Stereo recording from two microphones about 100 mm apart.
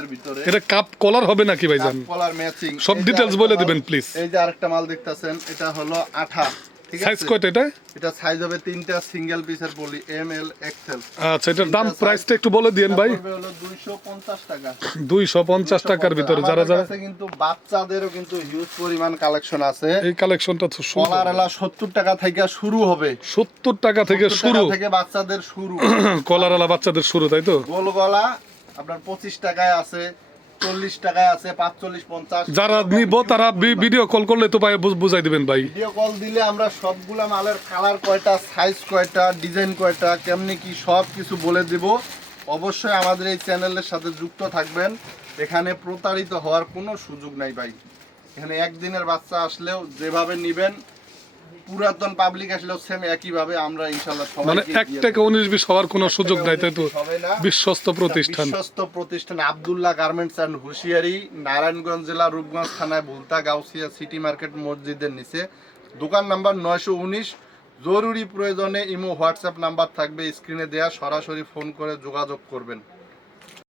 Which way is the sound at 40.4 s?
5° right (ahead or behind).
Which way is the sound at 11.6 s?
15° left (ahead or behind).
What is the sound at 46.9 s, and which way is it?
Speech, 25° right (ahead or behind).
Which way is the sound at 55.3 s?
10° right (ahead or behind).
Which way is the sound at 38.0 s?
10° right (ahead or behind).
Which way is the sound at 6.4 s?
Centre (ahead or behind).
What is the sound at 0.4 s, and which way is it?
A man's voice, 5° right (ahead or behind).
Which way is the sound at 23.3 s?
5° right (ahead or behind).